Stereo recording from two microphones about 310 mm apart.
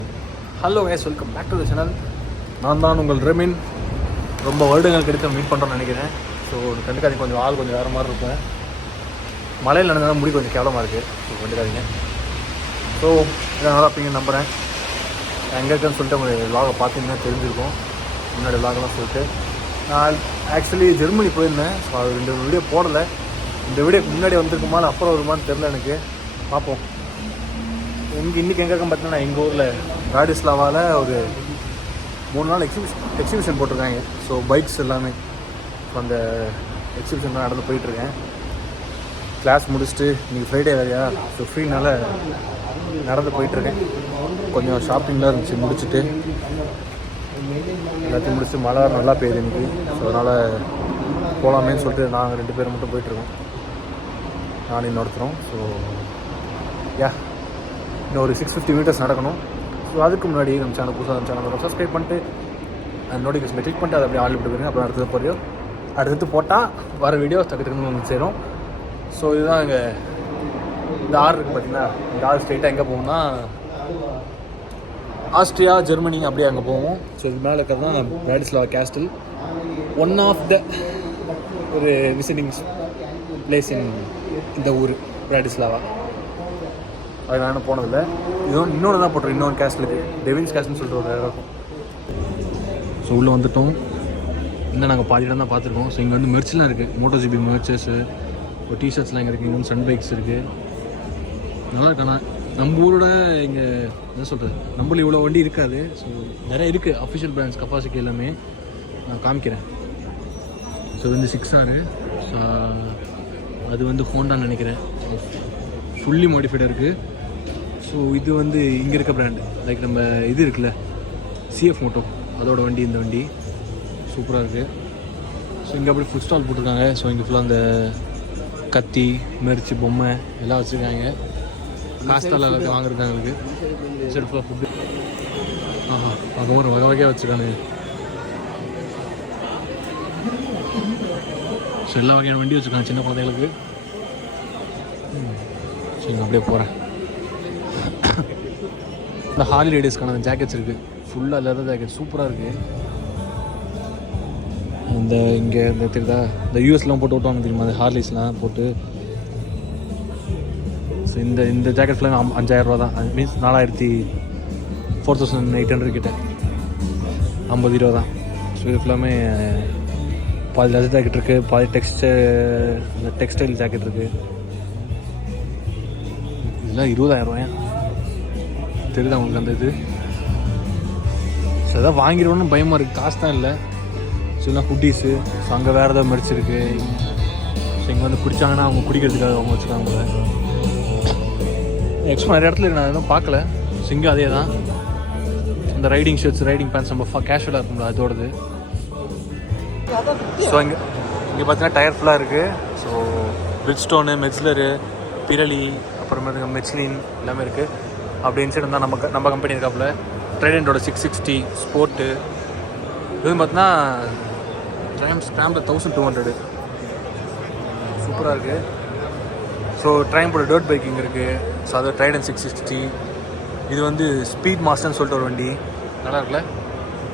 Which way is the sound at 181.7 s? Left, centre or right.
Centre.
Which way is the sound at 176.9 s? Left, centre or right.
Centre.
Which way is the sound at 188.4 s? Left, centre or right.
Centre.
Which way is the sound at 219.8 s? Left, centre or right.
Centre.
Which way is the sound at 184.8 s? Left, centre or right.
Centre.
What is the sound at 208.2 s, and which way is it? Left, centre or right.
Speech, centre.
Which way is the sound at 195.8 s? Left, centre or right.
Centre.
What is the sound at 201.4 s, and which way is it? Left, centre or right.
Speech, centre.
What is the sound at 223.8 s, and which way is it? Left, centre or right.
A man's voice, centre.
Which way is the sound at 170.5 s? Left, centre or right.
Centre.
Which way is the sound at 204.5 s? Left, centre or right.
Centre.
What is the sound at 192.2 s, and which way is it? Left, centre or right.
Speech, centre.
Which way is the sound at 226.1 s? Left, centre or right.
Centre.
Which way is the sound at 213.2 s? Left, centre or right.
Centre.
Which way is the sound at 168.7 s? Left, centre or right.
Centre.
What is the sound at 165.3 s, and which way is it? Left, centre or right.
A man's voice, centre.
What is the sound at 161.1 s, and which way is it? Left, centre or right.
A man's voice, centre.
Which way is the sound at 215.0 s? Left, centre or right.
Centre.